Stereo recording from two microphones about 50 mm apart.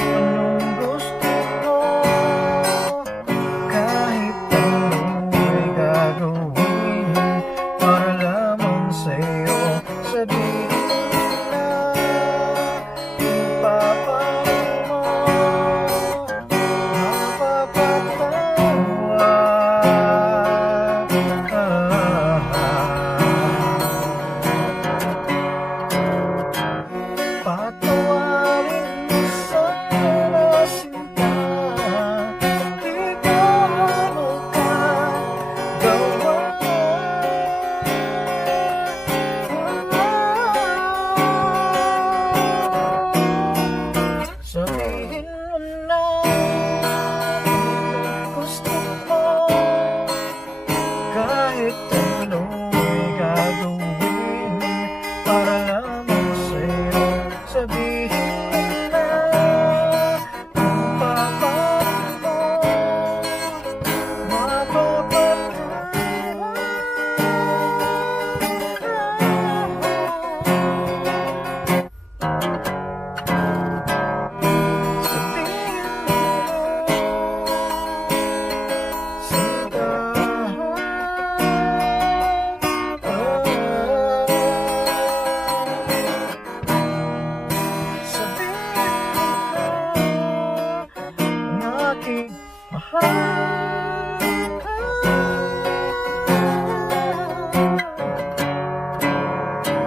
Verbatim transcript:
anong gusto ko, kahit ano'y gagawin para lamang sa'yo. Sabihin na ipaparin mo, mapapatawa. Patawarin mo sana sinta, di ko magagawa. Sabihin mo na gusto mo, kahit ano'y gagawin para lamang sa'yo. Sabihin mo na kung paparin mo, mapapatawa. Mahal.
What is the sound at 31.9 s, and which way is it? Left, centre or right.
Music, centre.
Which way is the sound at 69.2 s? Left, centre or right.
Centre.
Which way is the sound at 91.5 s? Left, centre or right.
Centre.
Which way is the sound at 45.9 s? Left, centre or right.
Left.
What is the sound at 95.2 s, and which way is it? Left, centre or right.
Music, centre.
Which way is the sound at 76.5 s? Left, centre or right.
Centre.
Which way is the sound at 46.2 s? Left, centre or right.
Centre.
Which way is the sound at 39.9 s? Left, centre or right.
Centre.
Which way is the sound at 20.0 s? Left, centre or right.
Centre.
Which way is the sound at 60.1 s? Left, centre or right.
Centre.